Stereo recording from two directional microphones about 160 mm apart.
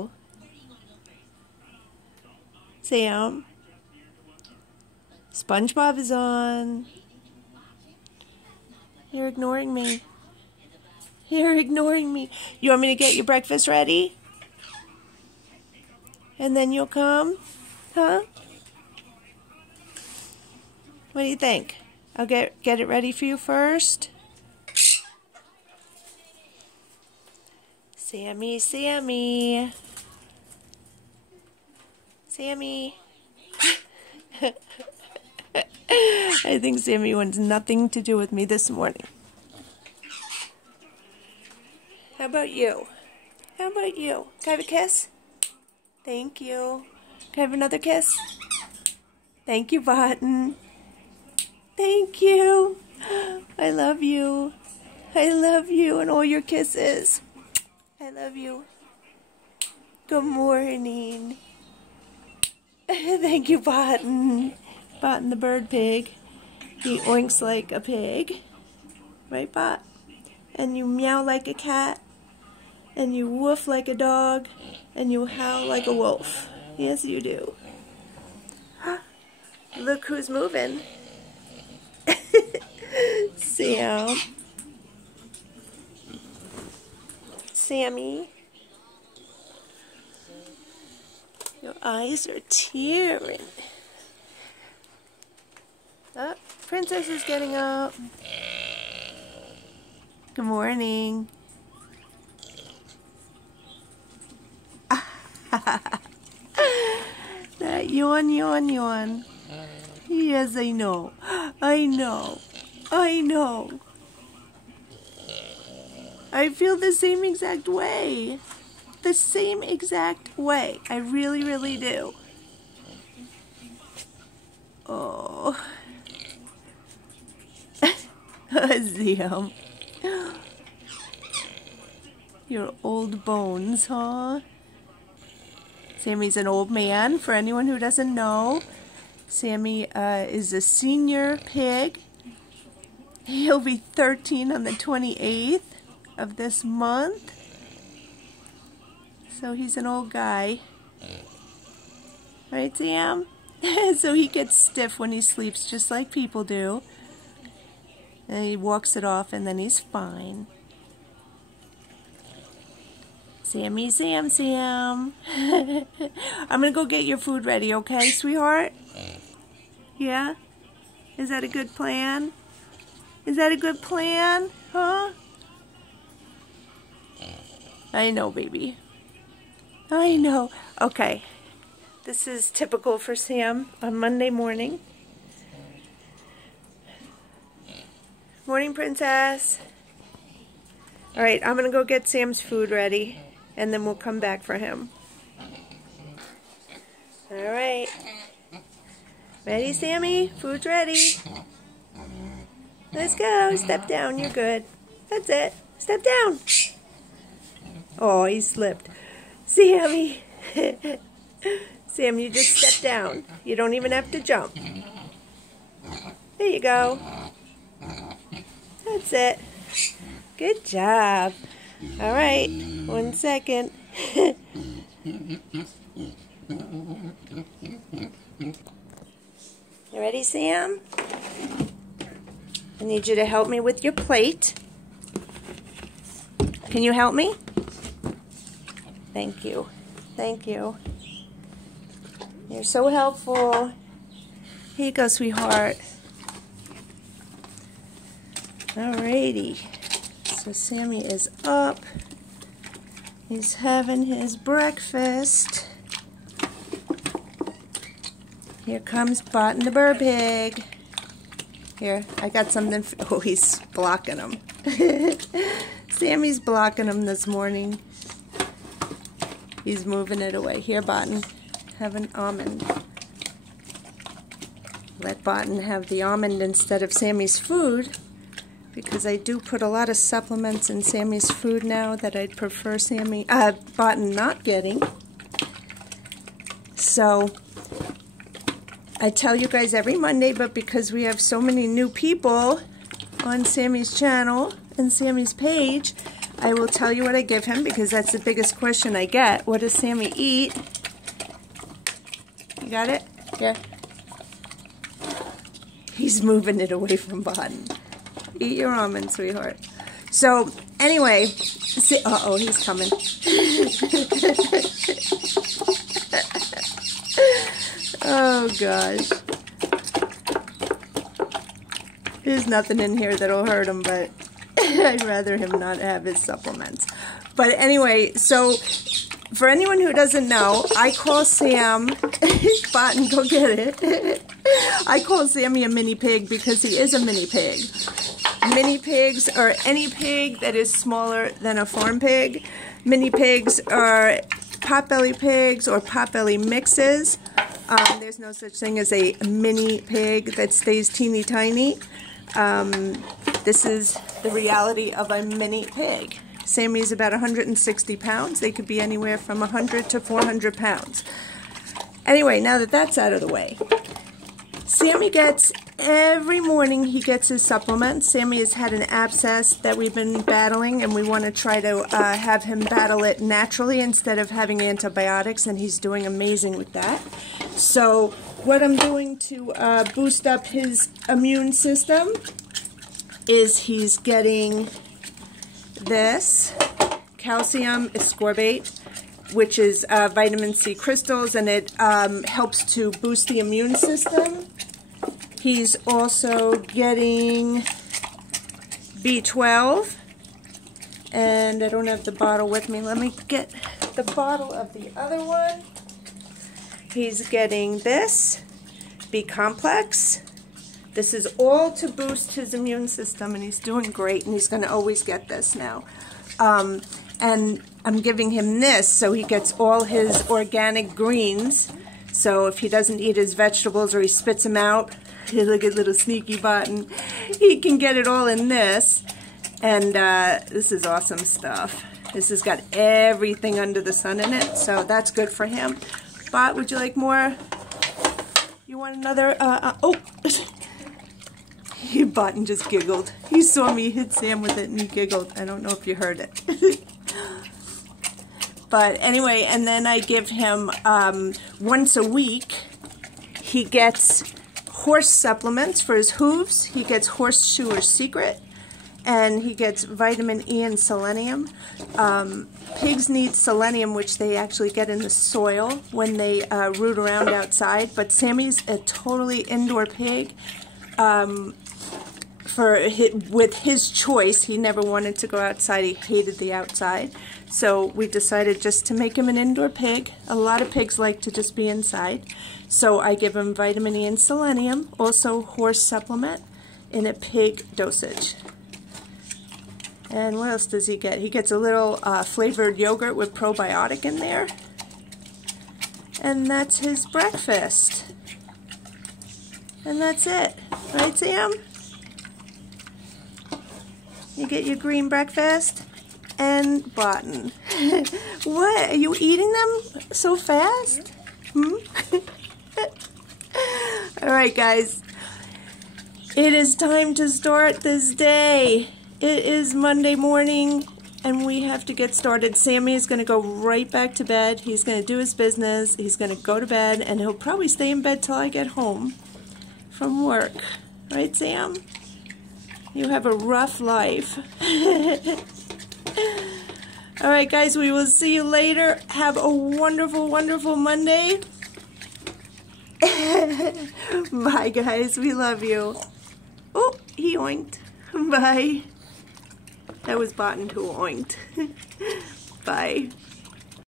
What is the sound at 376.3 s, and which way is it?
Speech, 40° left (ahead or behind).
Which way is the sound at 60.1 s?
75° left (ahead or behind).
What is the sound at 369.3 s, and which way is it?
Speech, 30° left (ahead or behind).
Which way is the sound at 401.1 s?
30° left (ahead or behind).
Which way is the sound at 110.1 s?
20° left (ahead or behind).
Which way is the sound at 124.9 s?
15° left (ahead or behind).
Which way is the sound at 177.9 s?
25° left (ahead or behind).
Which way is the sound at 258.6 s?
15° left (ahead or behind).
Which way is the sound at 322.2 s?
20° left (ahead or behind).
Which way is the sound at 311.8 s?
30° left (ahead or behind).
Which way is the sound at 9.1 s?
30° left (ahead or behind).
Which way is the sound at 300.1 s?
15° left (ahead or behind).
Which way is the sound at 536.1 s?
30° left (ahead or behind).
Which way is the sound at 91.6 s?
35° left (ahead or behind).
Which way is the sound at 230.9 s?
60° left (ahead or behind).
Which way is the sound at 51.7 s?
55° left (ahead or behind).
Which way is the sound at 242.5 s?
20° left (ahead or behind).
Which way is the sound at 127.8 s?
20° left (ahead or behind).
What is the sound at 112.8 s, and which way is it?
Speech, 20° left (ahead or behind).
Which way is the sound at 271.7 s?
15° left (ahead or behind).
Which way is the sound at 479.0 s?
25° left (ahead or behind).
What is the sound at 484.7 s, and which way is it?
Speech, 20° left (ahead or behind).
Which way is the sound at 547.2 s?
15° left (ahead or behind).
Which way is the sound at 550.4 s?
10° left (ahead or behind).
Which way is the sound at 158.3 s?
30° left (ahead or behind).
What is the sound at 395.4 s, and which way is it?
Speech, 30° left (ahead or behind).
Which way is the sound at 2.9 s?
55° left (ahead or behind).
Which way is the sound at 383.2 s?
35° left (ahead or behind).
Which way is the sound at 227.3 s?
Centre (ahead or behind).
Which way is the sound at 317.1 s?
20° left (ahead or behind).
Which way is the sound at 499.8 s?
25° left (ahead or behind).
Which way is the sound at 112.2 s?
5° right (ahead or behind).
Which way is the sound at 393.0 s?
45° left (ahead or behind).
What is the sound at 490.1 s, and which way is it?
Speech, 25° left (ahead or behind).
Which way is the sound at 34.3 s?
60° left (ahead or behind).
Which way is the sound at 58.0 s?
65° left (ahead or behind).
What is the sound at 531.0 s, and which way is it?
Speech, 35° left (ahead or behind).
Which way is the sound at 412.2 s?
10° left (ahead or behind).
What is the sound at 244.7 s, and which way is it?
Speech, 15° left (ahead or behind).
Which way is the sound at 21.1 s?
60° left (ahead or behind).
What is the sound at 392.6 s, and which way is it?
Speech, 25° left (ahead or behind).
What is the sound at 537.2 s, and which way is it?
Speech, 35° left (ahead or behind).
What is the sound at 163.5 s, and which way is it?
Speech, 30° left (ahead or behind).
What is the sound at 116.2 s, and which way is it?
A woman's voice, 20° left (ahead or behind).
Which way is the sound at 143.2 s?
25° left (ahead or behind).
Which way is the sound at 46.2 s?
55° left (ahead or behind).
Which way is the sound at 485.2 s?
30° left (ahead or behind).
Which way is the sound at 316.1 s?
20° left (ahead or behind).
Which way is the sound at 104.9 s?
20° left (ahead or behind).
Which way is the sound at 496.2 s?
25° left (ahead or behind).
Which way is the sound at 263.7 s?
20° left (ahead or behind).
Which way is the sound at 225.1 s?
Centre (ahead or behind).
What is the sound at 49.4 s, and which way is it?
Speech, 55° left (ahead or behind).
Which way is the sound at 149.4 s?
25° left (ahead or behind).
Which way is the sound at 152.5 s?
30° left (ahead or behind).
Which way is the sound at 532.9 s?
35° left (ahead or behind).